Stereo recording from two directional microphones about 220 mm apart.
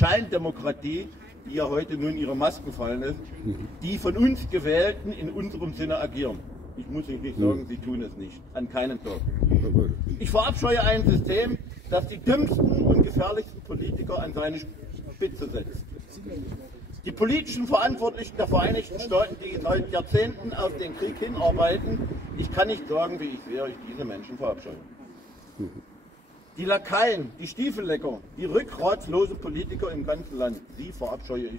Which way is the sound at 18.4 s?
10° right (ahead or behind).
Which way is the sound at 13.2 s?
15° left (ahead or behind).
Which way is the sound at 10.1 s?
10° left (ahead or behind).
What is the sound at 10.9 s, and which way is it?
Speech, 10° right (ahead or behind).